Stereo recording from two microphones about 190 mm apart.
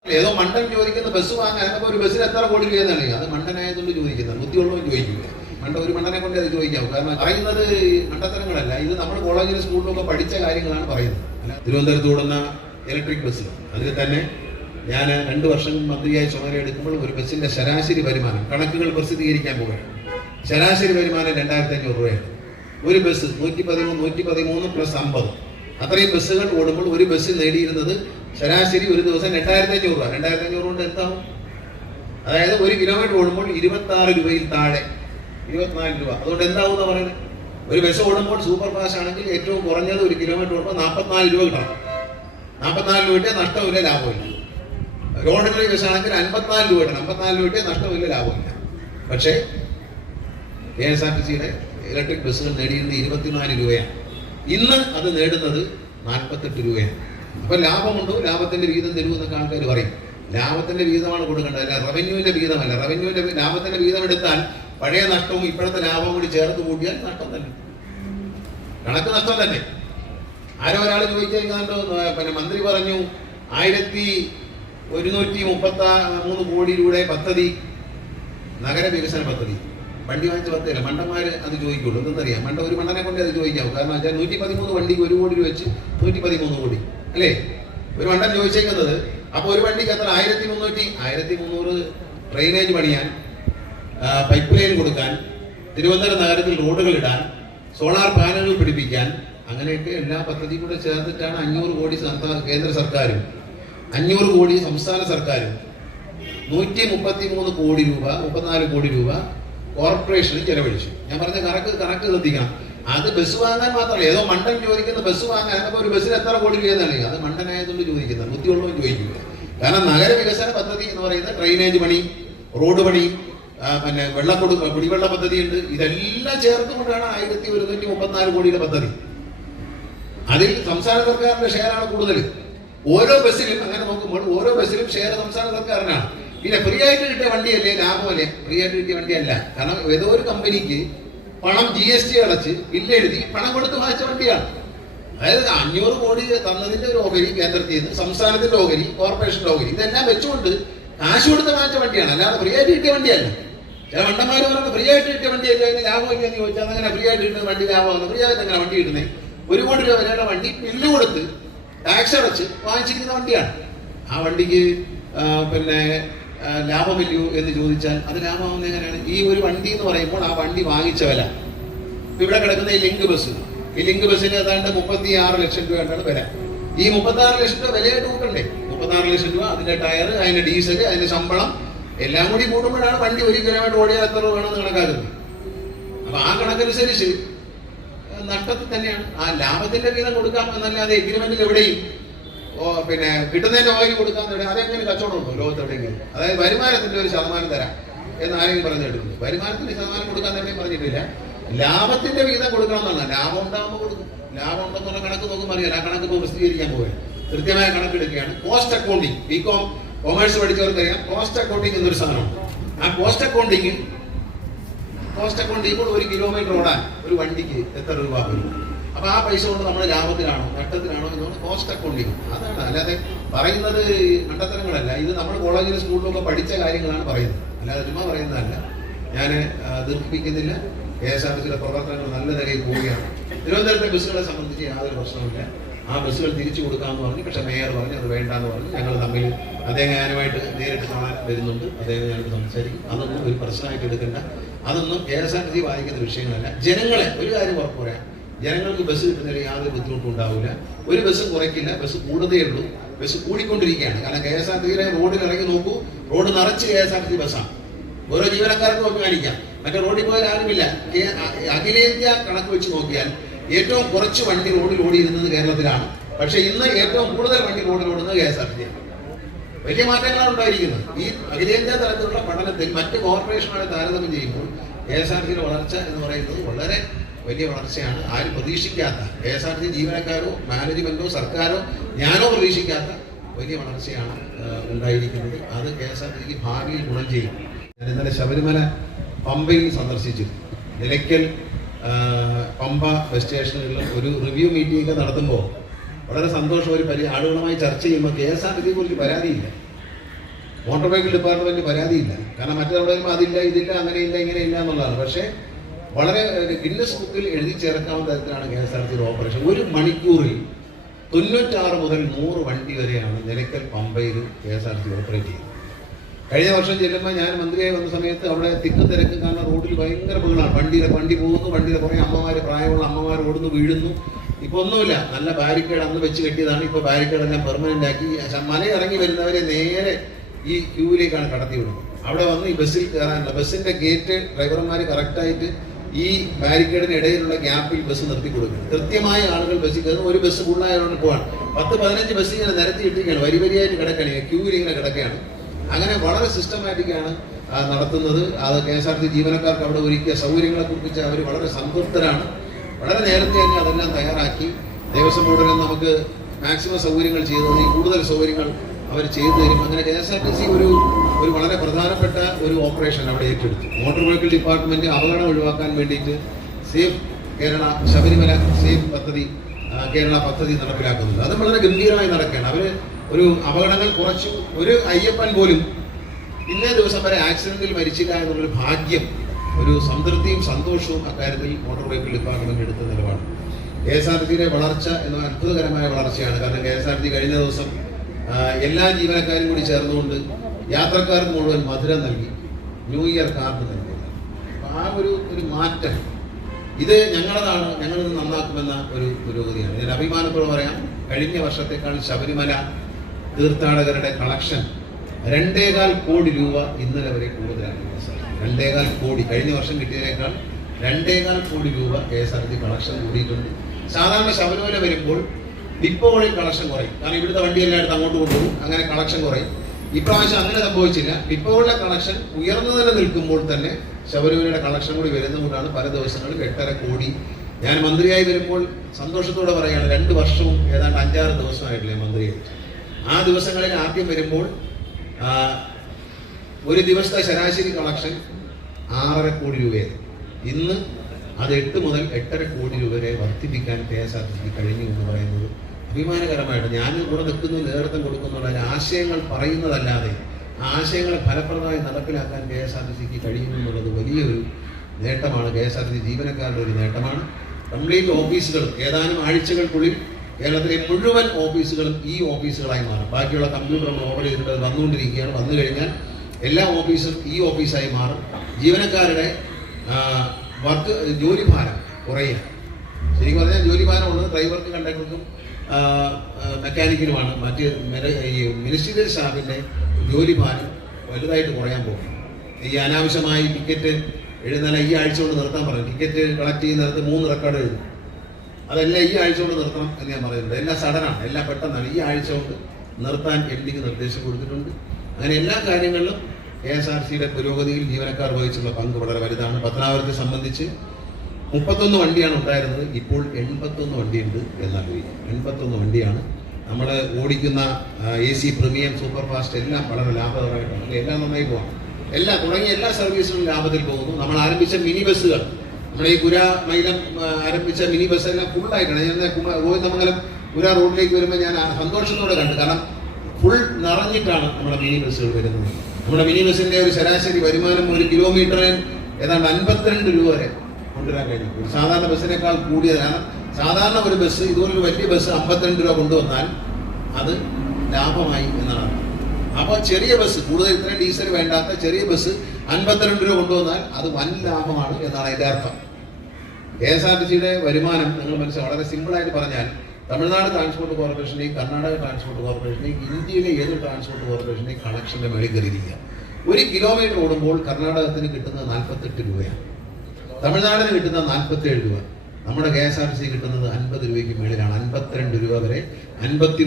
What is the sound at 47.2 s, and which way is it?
A man's voice, 60° left (ahead or behind).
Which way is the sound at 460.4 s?
60° left (ahead or behind).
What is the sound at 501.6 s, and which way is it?
A man's voice, 60° left (ahead or behind).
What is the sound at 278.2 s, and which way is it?
A man's voice, 55° left (ahead or behind).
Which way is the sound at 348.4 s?
55° left (ahead or behind).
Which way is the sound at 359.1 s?
60° left (ahead or behind).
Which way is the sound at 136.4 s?
55° left (ahead or behind).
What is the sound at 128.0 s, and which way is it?
A man's voice, 55° left (ahead or behind).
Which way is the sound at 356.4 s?
60° left (ahead or behind).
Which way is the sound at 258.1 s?
55° left (ahead or behind).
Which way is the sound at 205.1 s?
55° left (ahead or behind).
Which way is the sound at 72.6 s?
55° left (ahead or behind).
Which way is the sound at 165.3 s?
55° left (ahead or behind).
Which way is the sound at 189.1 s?
55° left (ahead or behind).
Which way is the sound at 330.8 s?
60° left (ahead or behind).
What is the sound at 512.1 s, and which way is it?
A man's voice, 60° left (ahead or behind).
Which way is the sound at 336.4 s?
60° left (ahead or behind).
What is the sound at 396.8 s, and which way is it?
A man's voice, 60° left (ahead or behind).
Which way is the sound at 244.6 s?
60° left (ahead or behind).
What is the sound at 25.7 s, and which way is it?
A man's voice, 55° left (ahead or behind).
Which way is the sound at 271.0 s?
60° left (ahead or behind).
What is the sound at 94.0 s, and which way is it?
A man's voice, 60° left (ahead or behind).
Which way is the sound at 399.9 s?
60° left (ahead or behind).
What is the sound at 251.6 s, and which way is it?
A man's voice, 60° left (ahead or behind).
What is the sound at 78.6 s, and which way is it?
A man's voice, 55° left (ahead or behind).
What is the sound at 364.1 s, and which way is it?
A man's voice, 60° left (ahead or behind).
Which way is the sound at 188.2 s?
55° left (ahead or behind).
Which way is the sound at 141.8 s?
55° left (ahead or behind).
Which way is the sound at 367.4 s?
60° left (ahead or behind).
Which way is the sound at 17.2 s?
60° left (ahead or behind).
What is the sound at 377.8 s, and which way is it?
A man's voice, 60° left (ahead or behind).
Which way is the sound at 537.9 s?
55° left (ahead or behind).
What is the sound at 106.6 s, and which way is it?
A man's voice, 55° left (ahead or behind).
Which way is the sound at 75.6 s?
55° left (ahead or behind).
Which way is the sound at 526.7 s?
60° left (ahead or behind).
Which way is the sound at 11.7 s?
55° left (ahead or behind).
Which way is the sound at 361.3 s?
60° left (ahead or behind).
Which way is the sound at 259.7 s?
55° left (ahead or behind).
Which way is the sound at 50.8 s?
60° left (ahead or behind).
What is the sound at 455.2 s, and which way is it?
A man's voice, 60° left (ahead or behind).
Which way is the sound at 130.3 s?
55° left (ahead or behind).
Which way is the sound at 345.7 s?
60° left (ahead or behind).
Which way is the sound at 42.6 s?
60° left (ahead or behind).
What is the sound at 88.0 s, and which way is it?
A man's voice, 60° left (ahead or behind).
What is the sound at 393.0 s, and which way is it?
A man's voice, 60° left (ahead or behind).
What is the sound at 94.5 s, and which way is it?
A man's voice, 55° left (ahead or behind).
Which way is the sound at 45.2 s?
60° left (ahead or behind).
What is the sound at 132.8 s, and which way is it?
A man's voice, 60° left (ahead or behind).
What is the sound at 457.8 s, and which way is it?
A man's voice, 60° left (ahead or behind).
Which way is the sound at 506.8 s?
60° left (ahead or behind).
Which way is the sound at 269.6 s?
60° left (ahead or behind).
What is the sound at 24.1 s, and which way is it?
A man's voice, 55° left (ahead or behind).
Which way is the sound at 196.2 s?
60° left (ahead or behind).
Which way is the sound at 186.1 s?
60° left (ahead or behind).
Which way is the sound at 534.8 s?
60° left (ahead or behind).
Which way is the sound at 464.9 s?
60° left (ahead or behind).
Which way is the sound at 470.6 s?
60° left (ahead or behind).